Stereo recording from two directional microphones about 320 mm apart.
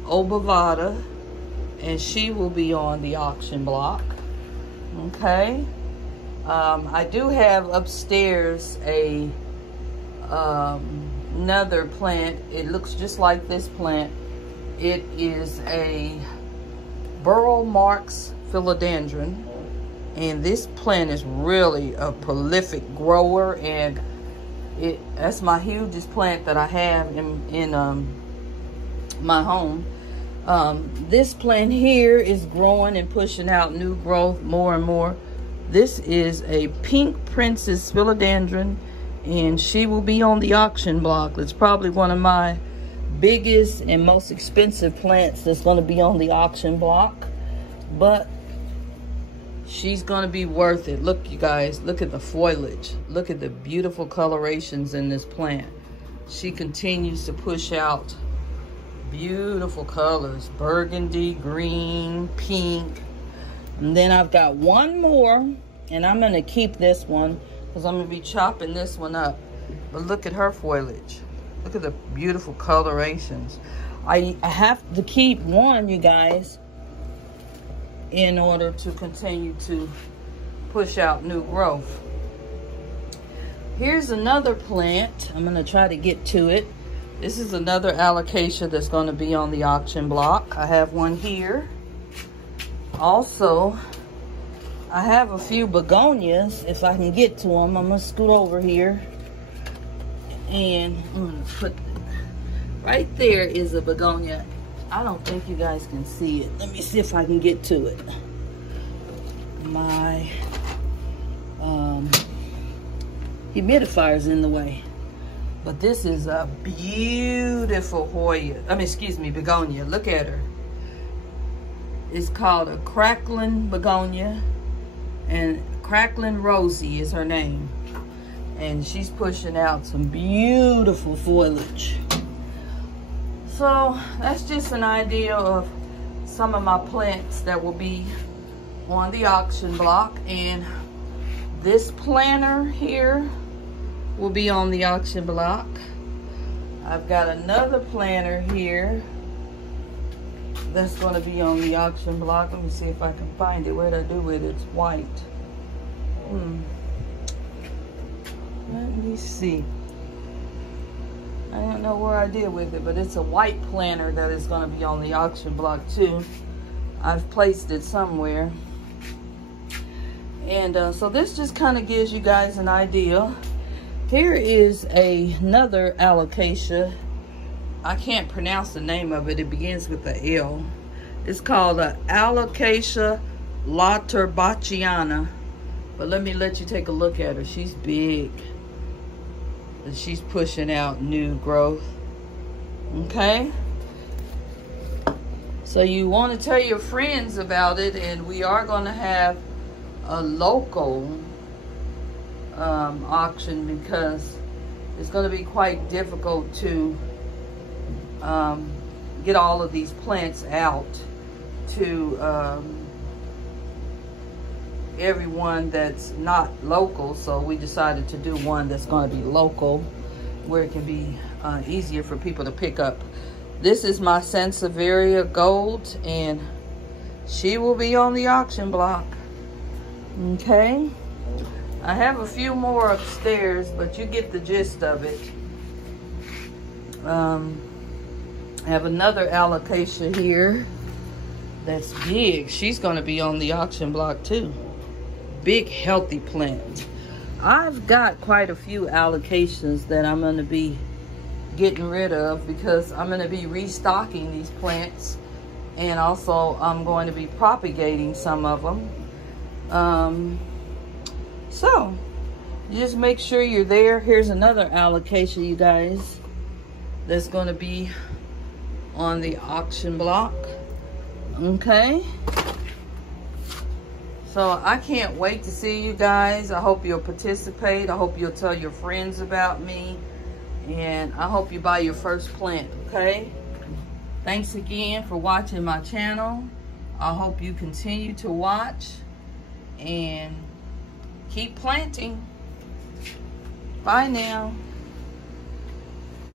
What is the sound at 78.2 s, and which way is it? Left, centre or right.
Speech, centre.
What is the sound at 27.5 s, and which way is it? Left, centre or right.
Speech, centre.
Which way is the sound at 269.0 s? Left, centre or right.
Centre.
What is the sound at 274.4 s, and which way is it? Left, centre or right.
A woman's voice, centre.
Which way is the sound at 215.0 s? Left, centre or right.
Centre.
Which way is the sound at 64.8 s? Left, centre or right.
Right.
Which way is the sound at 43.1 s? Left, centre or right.
Centre.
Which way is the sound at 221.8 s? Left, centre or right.
Centre.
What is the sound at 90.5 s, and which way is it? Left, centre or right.
Speech, centre.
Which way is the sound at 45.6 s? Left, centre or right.
Centre.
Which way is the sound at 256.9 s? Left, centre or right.
Centre.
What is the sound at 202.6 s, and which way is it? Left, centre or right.
Speech, centre.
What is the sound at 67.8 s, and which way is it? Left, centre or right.
A man's voice, centre.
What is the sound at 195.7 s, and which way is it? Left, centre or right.
Speech, centre.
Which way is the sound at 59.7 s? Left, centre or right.
Centre.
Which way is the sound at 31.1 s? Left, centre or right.
Centre.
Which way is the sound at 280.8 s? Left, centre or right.
Centre.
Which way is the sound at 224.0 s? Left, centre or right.
Centre.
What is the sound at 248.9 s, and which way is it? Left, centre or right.
Speech, centre.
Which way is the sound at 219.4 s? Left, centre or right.
Right.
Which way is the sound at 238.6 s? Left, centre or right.
Centre.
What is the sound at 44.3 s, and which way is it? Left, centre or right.
Speech, right.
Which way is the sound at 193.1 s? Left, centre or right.
Centre.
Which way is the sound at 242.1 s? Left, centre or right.
Centre.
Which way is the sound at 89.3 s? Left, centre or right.
Centre.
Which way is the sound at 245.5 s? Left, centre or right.
Centre.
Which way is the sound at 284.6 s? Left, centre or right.
Centre.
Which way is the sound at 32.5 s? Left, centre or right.
Right.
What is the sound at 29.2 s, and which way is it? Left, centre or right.
Speech, centre.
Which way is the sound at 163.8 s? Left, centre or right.
Centre.